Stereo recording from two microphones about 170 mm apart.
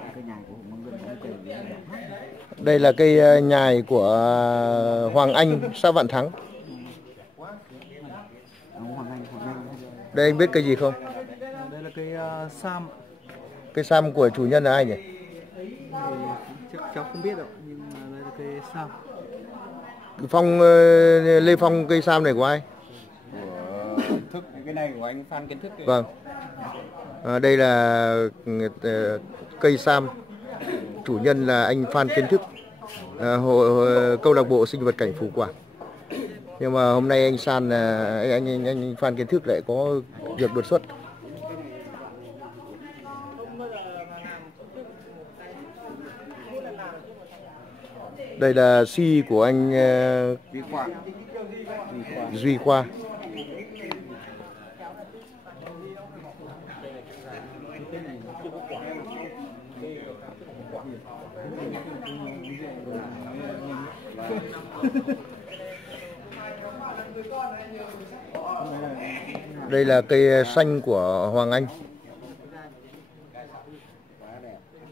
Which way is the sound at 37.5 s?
Centre (ahead or behind).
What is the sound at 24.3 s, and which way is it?
Speech, 35° left (ahead or behind).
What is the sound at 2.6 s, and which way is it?
Speech, centre (ahead or behind).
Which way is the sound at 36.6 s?
Centre (ahead or behind).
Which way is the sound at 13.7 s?
5° left (ahead or behind).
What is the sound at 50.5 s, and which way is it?
Speech, 15° left (ahead or behind).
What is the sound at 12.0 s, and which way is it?
Speech, 20° left (ahead or behind).